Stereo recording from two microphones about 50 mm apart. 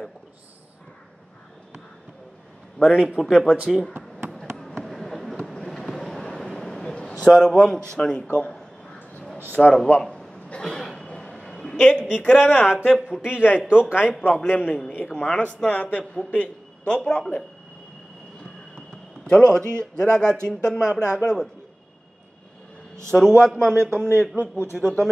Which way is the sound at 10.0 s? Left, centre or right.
Centre.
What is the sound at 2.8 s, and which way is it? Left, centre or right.
A man's voice, centre.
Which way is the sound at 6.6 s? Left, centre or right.
Centre.